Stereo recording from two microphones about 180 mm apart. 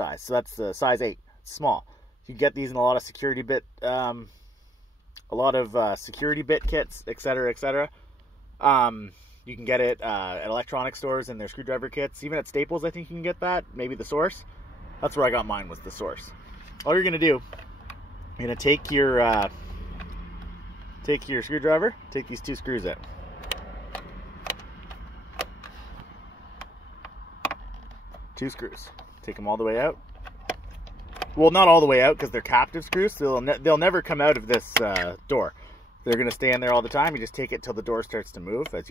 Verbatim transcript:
size. So that's the size eight, small. You get these in a lot of security bit, um, a lot of uh, security bit kits, et cetera, et cetera. Um, you can get it uh, at electronic stores and their screwdriver kits. Even at Staples, I think you can get that. Maybe the Source. That's where I got mine, was the Source. All you're gonna do, you're gonna take your uh, take your screwdriver, take these two screws out. Two screws. Take them all the way out. Well, not all the way out because they're captive screws, so they'll, ne they'll never come out of this uh, door. They're going to stay in there all the time. You just take it till the door starts to move. As you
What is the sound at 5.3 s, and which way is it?
Speech, 20° left (ahead or behind).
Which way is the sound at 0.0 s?
15° left (ahead or behind).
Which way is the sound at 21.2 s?
15° left (ahead or behind).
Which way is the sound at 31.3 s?
15° left (ahead or behind).